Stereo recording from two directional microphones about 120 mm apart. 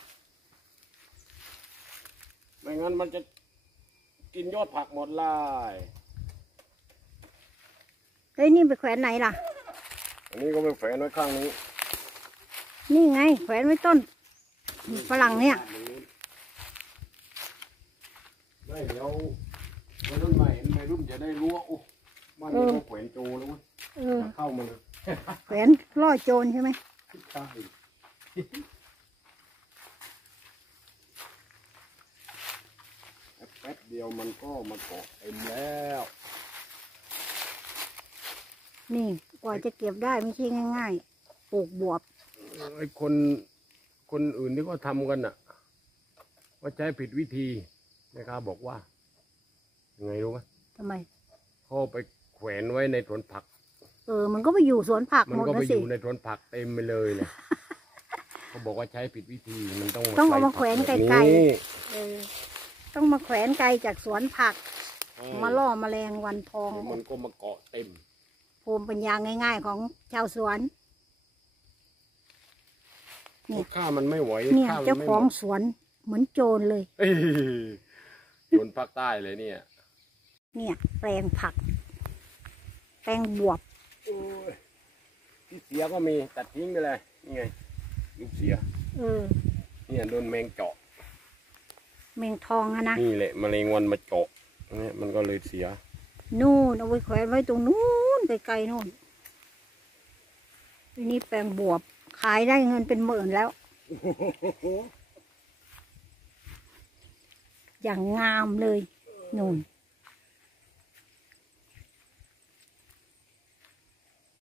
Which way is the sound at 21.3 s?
10° right (ahead or behind).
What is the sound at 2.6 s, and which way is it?
Speech, 25° right (ahead or behind).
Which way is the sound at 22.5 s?
20° right (ahead or behind).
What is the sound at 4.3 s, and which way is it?
Speech, 25° right (ahead or behind).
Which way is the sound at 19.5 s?
Centre (ahead or behind).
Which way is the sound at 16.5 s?
5° right (ahead or behind).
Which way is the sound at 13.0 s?
Centre (ahead or behind).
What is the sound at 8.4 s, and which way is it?
Speech, 10° right (ahead or behind).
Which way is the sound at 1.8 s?
Centre (ahead or behind).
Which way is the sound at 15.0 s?
5° right (ahead or behind).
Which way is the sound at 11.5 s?
10° right (ahead or behind).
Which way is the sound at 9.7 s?
Centre (ahead or behind).